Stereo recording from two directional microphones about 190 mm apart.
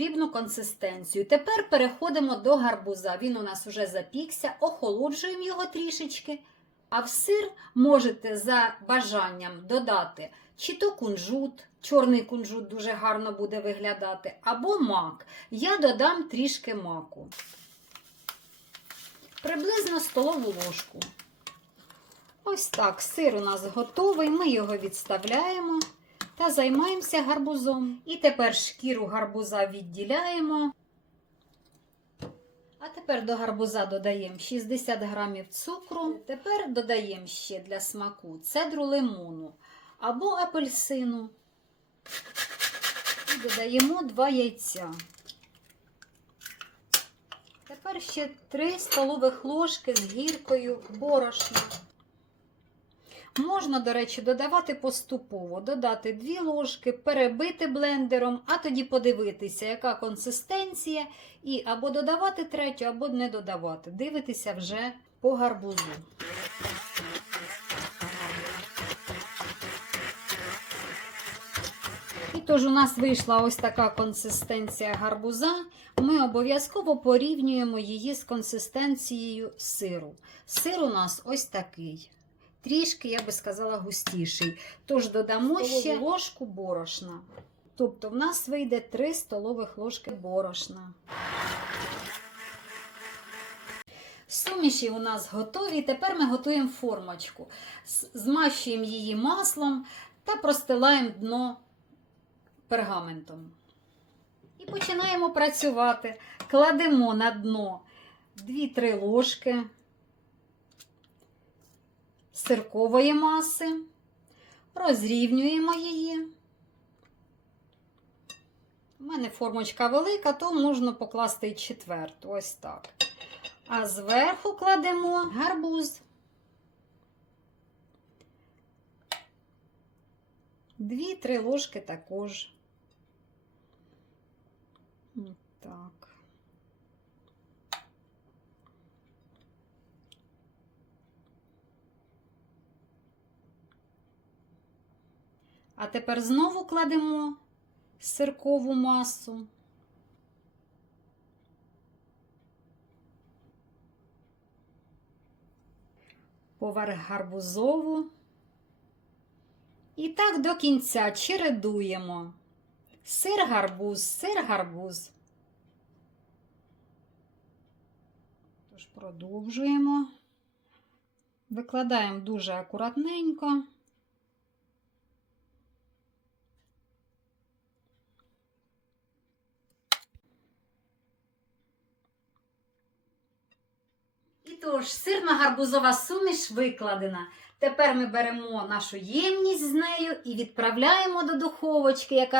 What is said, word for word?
потрібну консистенцію. Тепер переходимо до гарбуза. Він у нас вже запікся, охолоджуємо його трішечки. А в сир можете за бажанням додати чи то кунжут, чорний кунжут дуже гарно буде виглядати, або мак. Я додам трішки маку. Приблизно столову ложку. Ось так, сир у нас готовий, ми його відставляємо та займаємося гарбузом. І тепер шкіру гарбуза відділяємо. А тепер до гарбуза додаємо шістдесят грамів цукру. Тепер додаємо ще для смаку цедру лимону або апельсину. І додаємо два яйця. Тепер ще три столових ложки з гіркою борошна. Можна, до речі, додавати поступово. Додати дві ложки, перебити блендером, а тоді подивитися, яка консистенція. І або додавати третю, або не додавати. Дивитися вже по гарбузу. І тож у нас вийшла ось така консистенція гарбуза. Ми обов'язково порівнюємо її з консистенцією сиру. Сир у нас ось такий. Трішки, я би сказала, густіший. Тож додамо ще ложку борошна. Тобто в нас вийде три столових ложки борошна. Суміші у нас готові. Тепер ми готуємо формочку. Змащуємо її маслом та простилаємо дно пергаментом. І починаємо працювати. Кладемо на дно дві-три ложки сиркової маси, розрівнюємо її. У мене формочка велика, то можна покласти і четверту, ось так. А зверху кладемо гарбуз. Дві-три ложки також. Так. А тепер знову кладемо сиркову масу. Поверх гарбузову. І так до кінця чередуємо. Сир-гарбуз, сир-гарбуз. Тож продовжуємо. Викладаємо дуже акуратненько. Тож, сирна гарбузова суміш викладена. Тепер ми беремо нашу ємність з нею і відправляємо до духовочки, яка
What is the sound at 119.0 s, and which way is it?
Speech, 30° right (ahead or behind).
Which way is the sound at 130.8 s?
35° right (ahead or behind).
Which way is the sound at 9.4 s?
35° right (ahead or behind).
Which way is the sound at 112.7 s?
25° right (ahead or behind).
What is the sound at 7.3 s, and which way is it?
Speech, 30° right (ahead or behind).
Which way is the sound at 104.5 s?
30° right (ahead or behind).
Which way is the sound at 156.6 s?
40° right (ahead or behind).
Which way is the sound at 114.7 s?
30° right (ahead or behind).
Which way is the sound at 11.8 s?
30° right (ahead or behind).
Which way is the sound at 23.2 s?
40° right (ahead or behind).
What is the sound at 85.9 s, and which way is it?
Speech, 35° right (ahead or behind).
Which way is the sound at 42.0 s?
Centre (ahead or behind).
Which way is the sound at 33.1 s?
30° right (ahead or behind).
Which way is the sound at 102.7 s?
35° right (ahead or behind).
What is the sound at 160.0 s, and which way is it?
Speech, 35° right (ahead or behind).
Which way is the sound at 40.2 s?
25° right (ahead or behind).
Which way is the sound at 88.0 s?
35° right (ahead or behind).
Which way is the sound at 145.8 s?
35° right (ahead or behind).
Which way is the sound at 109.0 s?
20° right (ahead or behind).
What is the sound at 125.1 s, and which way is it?
Speech, 30° right (ahead or behind).